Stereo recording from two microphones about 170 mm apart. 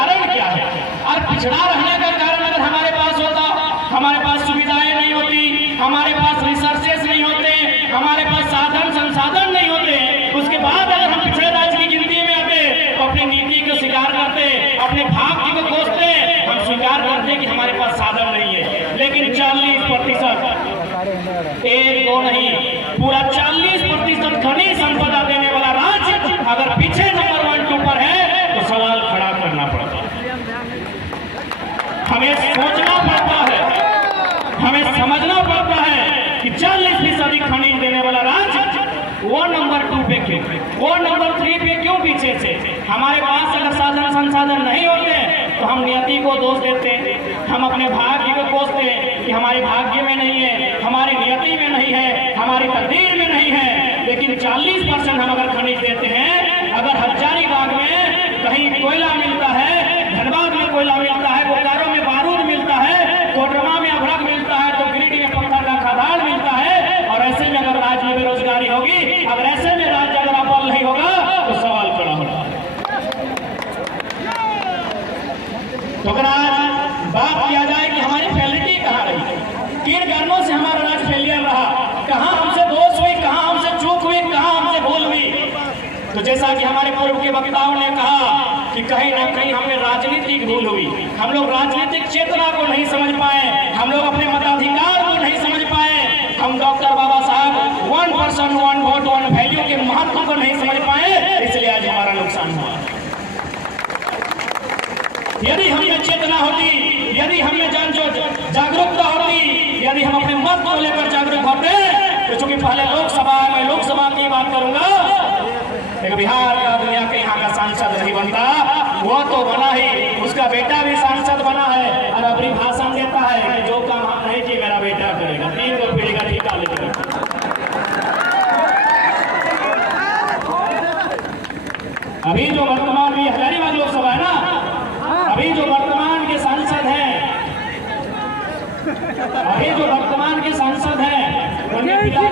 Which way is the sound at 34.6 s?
40° right (ahead or behind).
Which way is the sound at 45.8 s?
40° right (ahead or behind).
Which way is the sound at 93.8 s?
30° right (ahead or behind).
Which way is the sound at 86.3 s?
30° right (ahead or behind).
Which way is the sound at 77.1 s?
30° right (ahead or behind).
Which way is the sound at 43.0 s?
40° right (ahead or behind).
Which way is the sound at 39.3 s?
40° right (ahead or behind).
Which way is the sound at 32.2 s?
40° right (ahead or behind).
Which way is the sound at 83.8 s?
30° right (ahead or behind).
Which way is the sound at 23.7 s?
40° right (ahead or behind).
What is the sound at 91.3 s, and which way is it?
A man's voice, 35° right (ahead or behind).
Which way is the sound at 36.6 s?
35° right (ahead or behind).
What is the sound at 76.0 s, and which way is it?
Sheep, 30° right (ahead or behind).